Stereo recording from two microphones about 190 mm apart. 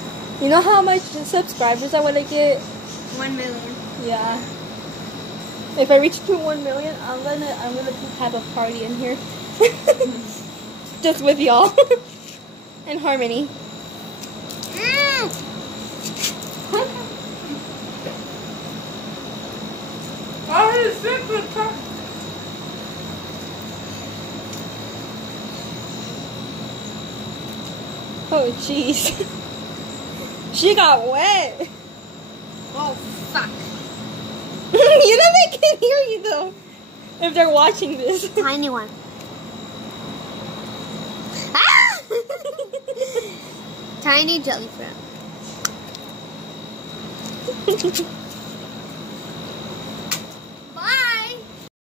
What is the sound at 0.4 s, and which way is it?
A woman's voice, 20° right (ahead or behind).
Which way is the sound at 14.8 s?
5° right (ahead or behind).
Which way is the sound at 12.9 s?
35° right (ahead or behind).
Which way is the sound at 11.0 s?
35° right (ahead or behind).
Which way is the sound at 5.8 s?
30° right (ahead or behind).